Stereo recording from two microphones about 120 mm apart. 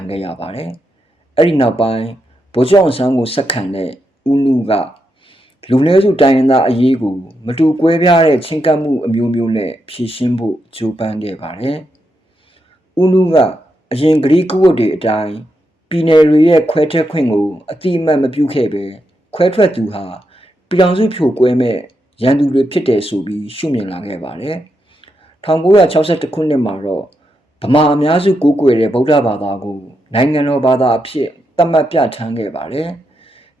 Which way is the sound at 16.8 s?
50° left (ahead or behind).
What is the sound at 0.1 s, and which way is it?
Speech, 55° left (ahead or behind).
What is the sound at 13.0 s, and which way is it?
Speech, 50° left (ahead or behind).